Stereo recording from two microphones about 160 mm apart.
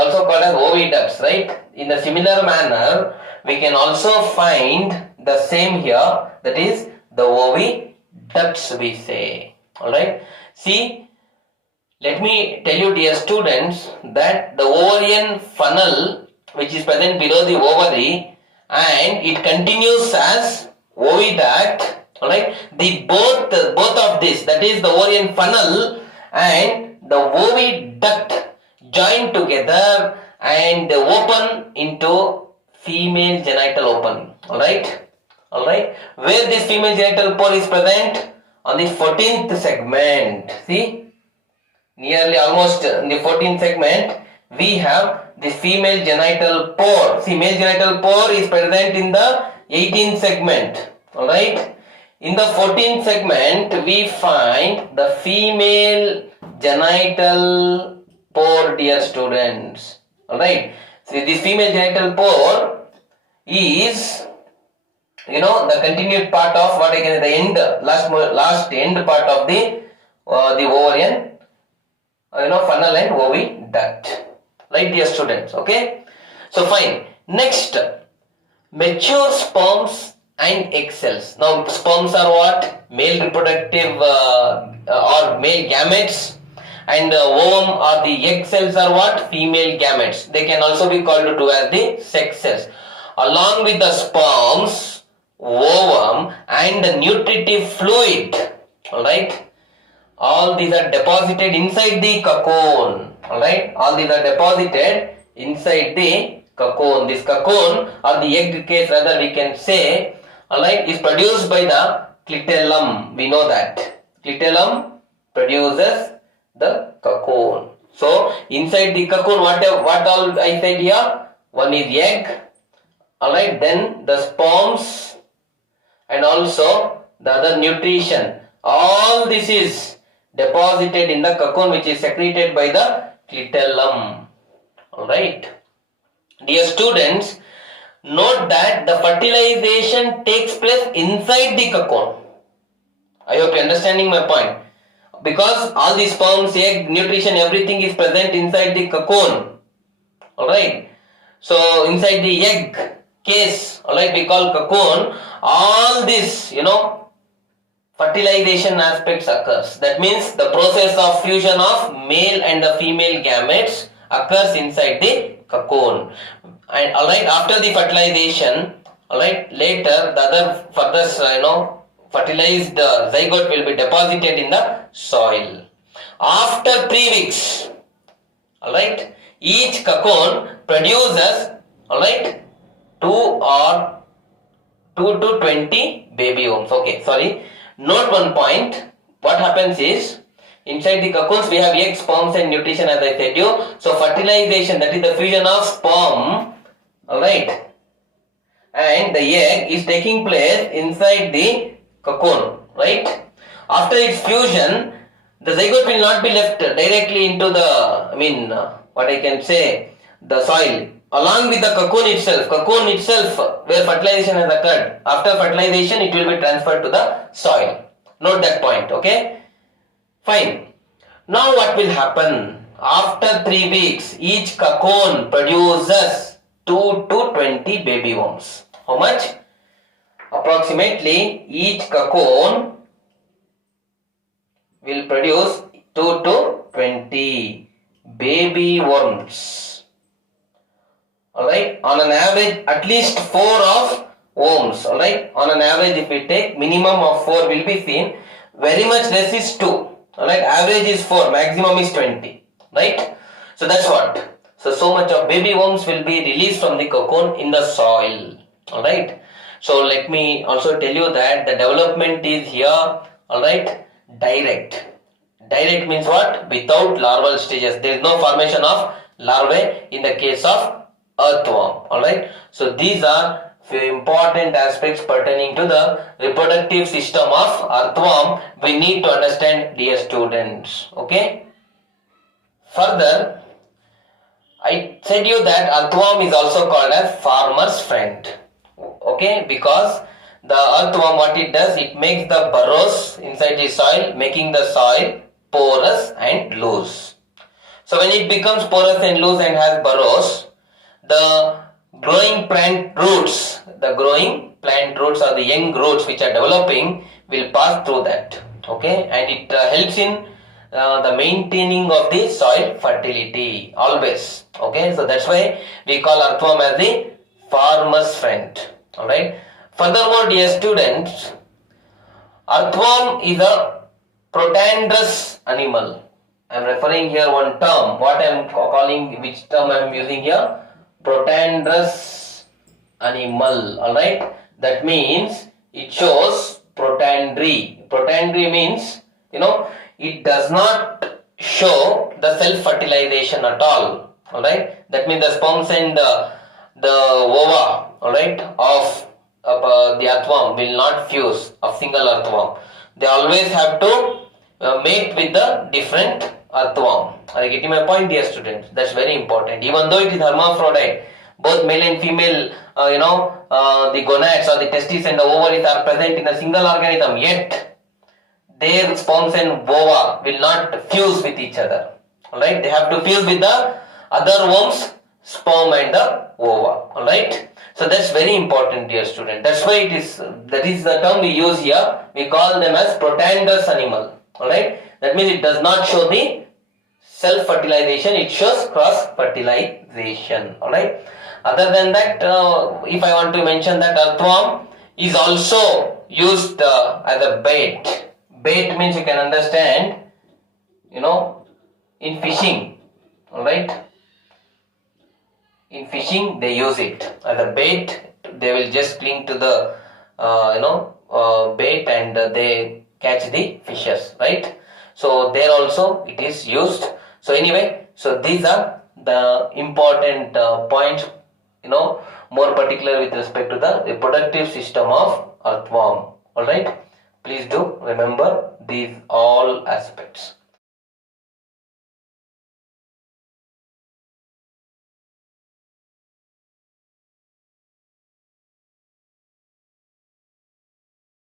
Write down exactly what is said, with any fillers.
also called as oviducts, right? In a similar manner, we can also find the same here, that is the oviducts we say. Alright, see, let me tell you dear students that the ovarian funnel which is present below the ovary and it continues as oviduct. Alright, the both both of this, that is the ovarian funnel and the oviduct, join together and open into female genital opening. Alright, alright, where this female genital pore is present? On the fourteenth segment. See, nearly almost in the fourteenth segment we have the female genital pore. See, male genital pore is present in the eighteenth segment. Alright, in the fourteenth segment we find the female genital pore, dear students. Alright, see, this female genital pore is, you know, the continued part of what I can say, the end, last last end part of the uh, the ovarian, uh, you know, funnel and oviduct, right, dear students? Okay, so fine. Next, mature sperms and egg cells. Now, sperms are what? Male reproductive uh, or male gametes, and uh, ovum or the egg cells are what? Female gametes. They can also be called to as the sex cells. Along with the sperms, ovum and the nutritive fluid, alright, all these are deposited inside the cocoon. Alright, all these are deposited inside the cocoon. This cocoon or the egg case, rather we can say, alright, is produced by the clitellum. We know that clitellum produces the cocoon. So inside the cocoon, what what all I said here? One is egg, alright, then the sperms, and also the other nutrition. All this is deposited in the cocoon, which is secreted by the clitellum. Alright, dear students, note that the fertilization takes place inside the cocoon. I hope you are understanding my point. Because all the sperms, egg, nutrition, everything is present inside the cocoon. Alright, so inside the egg case, alright, we call cocoon, all this, you know, fertilization aspects occurs. That means the process of fusion of male and the female gametes occurs inside the cocoon. And alright, after the fertilization, alright, later the other further, you know, fertilized uh, zygote will be deposited in the soil. After three weeks, alright, each cocoon produces, alright, two or two to twenty baby ovumes. Okay, sorry. Note one point. What happens is, inside the cocoons we have egg, sperms and nutrition, as I said you. So fertilization, that is the fusion of sperm, alright, and the egg is taking place inside the cocoon, right? After its fusion, the zygote will not be left directly into the, I mean, uh, what I can say, the soil. Along with the cocoon itself, cocoon itself where fertilization has occurred, after fertilization it will be transferred to the soil. Note that point, okay? Fine. Now what will happen? After three weeks, each cocoon produces two to twenty baby ovumes. How much? Approximately each cocoon will produce two to twenty baby worms. Alright, on an average at least four of worms. Alright, on an average if we take minimum of four will be seen. Very much less is two. Alright, average is four, maximum is twenty. Right, so that's what. So, so much of baby worms will be released from the cocoon in the soil. Alright, so let me also tell you that the development is here. Alright, direct. Direct means what? Without larval stages. There is no formation of larvae in the case of earthworm. Alright, so these are few important aspects pertaining to the reproductive system of earthworm we need to understand, dear students. Okay. Further, I said you that earthworm is also called as farmer's friend. Okay, because the earthworm, what it does, it makes the burrows inside the soil, making the soil porous and loose. So when it becomes porous and loose and has burrows, the growing plant roots, the growing plant roots or the young roots which are developing will pass through that. Okay, and it uh, helps in uh, the maintaining of the soil fertility always. Okay, so that's why we call earthworm as the farmer's friend. Alright. Furthermore, dear students, earthworm is a protandrous animal. I am referring here one term. What I am calling, which term I am using here? Protandrous animal. Alright, that means it shows protandry. Protandry means, you know, it does not show the self-fertilization at all. Alright, that means the sperms and the, the ova, alright, of, of uh, the earthworm will not fuse of single earthworm. They always have to uh, mate with the different earthworm. Are you getting my point, dear students? That's very important. Even though it is hermaphrodite, both male and female, uh, you know, uh, the gonads or the testes and the ovaries are present in a single organism, yet their sperms and ova will not fuse with each other. Alright, they have to fuse with the other worm's sperm and the ova. Alright, so that's very important, dear student. That's why it is, that is the term we use here. We call them as protandrous animal. Alright, that means it does not show the self-fertilization, it shows cross-fertilization. Alright, other than that, uh, if I want to mention that earthworm is also used uh, as a bait. Bait means you can understand, you know, in fishing. Alright, in fishing they use it as a bait. They will just cling to the uh, you know uh, bait and uh, they catch the fishes, right? So there also it is used. So anyway, so these are the important uh, points, you know, more particular with respect to the reproductive system of earthworm. Alright, please do remember these all aspects.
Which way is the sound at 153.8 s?
35° left (ahead or behind).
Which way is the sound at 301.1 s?
25° left (ahead or behind).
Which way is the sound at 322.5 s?
25° left (ahead or behind).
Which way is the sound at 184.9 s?
30° left (ahead or behind).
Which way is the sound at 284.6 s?
30° left (ahead or behind).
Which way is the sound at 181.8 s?
35° left (ahead or behind).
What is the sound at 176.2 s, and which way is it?
Speech, 35° left (ahead or behind).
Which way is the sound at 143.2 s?
30° left (ahead or behind).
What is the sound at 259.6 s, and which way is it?
Speech, 35° left (ahead or behind).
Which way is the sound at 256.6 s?
35° left (ahead or behind).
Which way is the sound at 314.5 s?
25° left (ahead or behind).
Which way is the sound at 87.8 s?
30° left (ahead or behind).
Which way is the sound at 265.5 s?
30° left (ahead or behind).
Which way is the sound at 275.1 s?
25° left (ahead or behind).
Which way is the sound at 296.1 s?
30° left (ahead or behind).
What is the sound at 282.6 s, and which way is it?
A man's voice, 30° left (ahead or behind).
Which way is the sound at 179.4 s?
35° left (ahead or behind).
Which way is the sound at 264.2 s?
30° left (ahead or behind).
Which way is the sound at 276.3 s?
30° left (ahead or behind).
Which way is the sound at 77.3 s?
25° left (ahead or behind).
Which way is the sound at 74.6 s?
25° left (ahead or behind).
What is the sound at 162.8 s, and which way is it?
Speech, 35° left (ahead or behind).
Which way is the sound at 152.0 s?
30° left (ahead or behind).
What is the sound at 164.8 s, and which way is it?
Speech, 30° left (ahead or behind).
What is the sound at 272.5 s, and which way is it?
Speech, 30° left (ahead or behind).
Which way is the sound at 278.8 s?
30° left (ahead or behind).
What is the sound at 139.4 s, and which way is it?
Speech, 35° left (ahead or behind).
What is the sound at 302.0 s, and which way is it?
Speech, 25° left (ahead or behind).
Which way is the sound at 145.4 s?
25° left (ahead or behind).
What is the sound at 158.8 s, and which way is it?
Speech, 30° left (ahead or behind).